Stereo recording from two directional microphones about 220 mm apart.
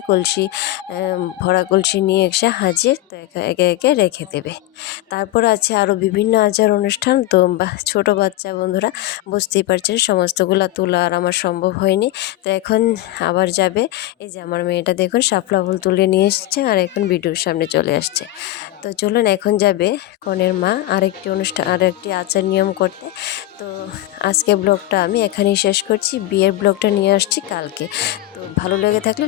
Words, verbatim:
কলসি ভরা কলসি নিয়ে এসে হাজির তো একে একে রেখে দেবে। তারপর আছে আরও বিভিন্ন আচার অনুষ্ঠান। তো ছোট বাচ্চা বন্ধুরা বুঝতেই পারছেন সমস্তগুলো তোলা আর আমার সম্ভব হয়নি। তো এখন আবার যাবে। এই যে আমার মেয়েটা দেখুন শাপলা ফুল তুলে নিয়ে এসছে আর এখন ভিডিওর সামনে চলে আসছে। তো চলুন এখন যাবে কনের মা আরেকটি অনুষ্ঠান আরেকটি আচার নিয়ম করতে। তো আজকে ব্লগটা আমি এখানেই শেষ করছি, বিয়ের ব্লগটা নিয়ে আসছি কালকে। তো ভালো লেগে থাকলে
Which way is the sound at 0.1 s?
50° left (ahead or behind).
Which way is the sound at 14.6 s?
50° left (ahead or behind).